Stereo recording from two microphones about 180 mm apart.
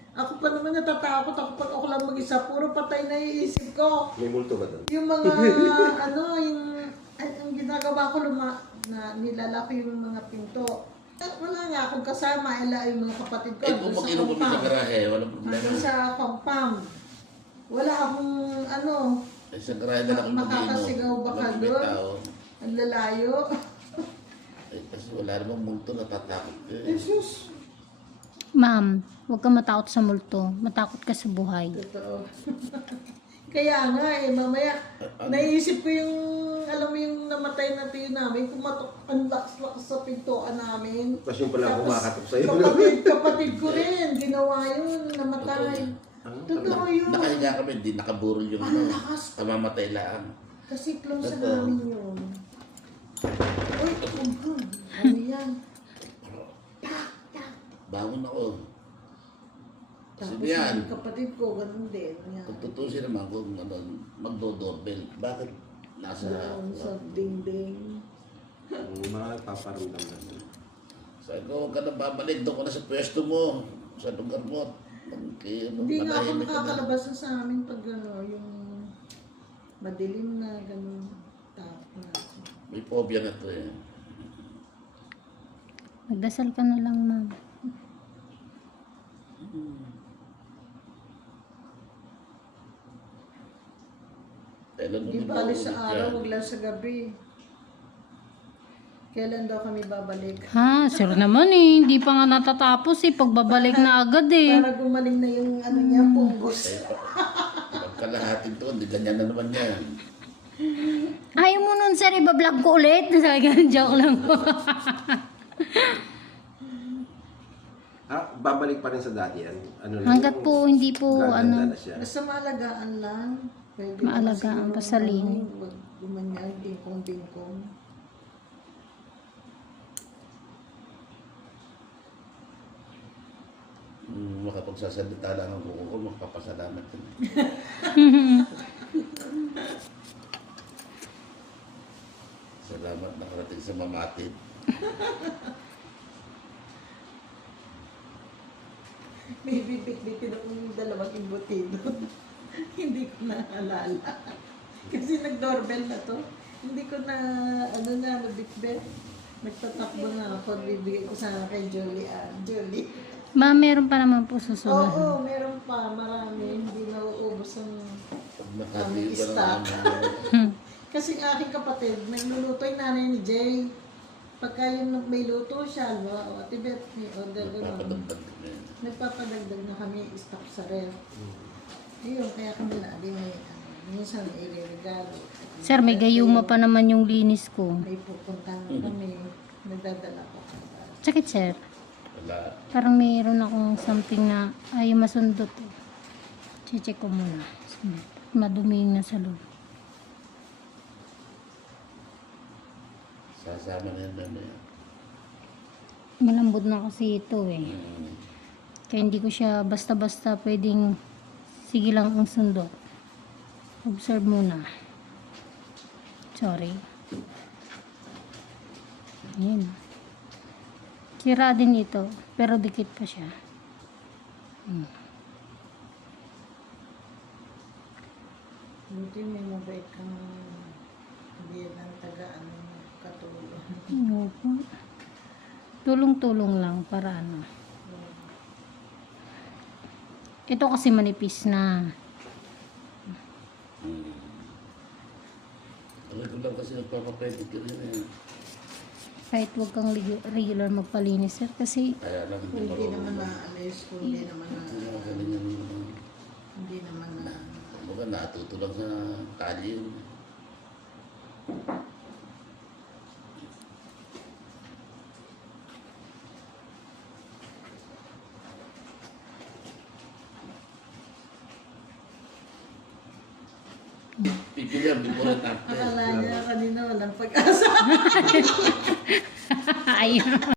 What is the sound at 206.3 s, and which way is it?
Speech, 50° left (ahead or behind).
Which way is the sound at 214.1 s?
70° left (ahead or behind).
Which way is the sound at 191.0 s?
75° left (ahead or behind).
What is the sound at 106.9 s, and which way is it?
Speech, 70° right (ahead or behind).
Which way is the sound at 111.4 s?
65° left (ahead or behind).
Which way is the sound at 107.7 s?
60° right (ahead or behind).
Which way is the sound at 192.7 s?
70° left (ahead or behind).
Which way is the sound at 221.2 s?
75° left (ahead or behind).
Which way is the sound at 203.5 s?
55° right (ahead or behind).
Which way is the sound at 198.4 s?
70° left (ahead or behind).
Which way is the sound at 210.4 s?
75° left (ahead or behind).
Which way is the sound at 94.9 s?
65° right (ahead or behind).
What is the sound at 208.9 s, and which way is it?
A woman's voice, 75° left (ahead or behind).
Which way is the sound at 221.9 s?
90° left.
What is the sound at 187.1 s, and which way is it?
Speech, 80° left.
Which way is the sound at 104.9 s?
65° right (ahead or behind).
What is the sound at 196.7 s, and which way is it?
Speech, 60° left (ahead or behind).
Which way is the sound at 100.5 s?
80° left.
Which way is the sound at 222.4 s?
75° left (ahead or behind).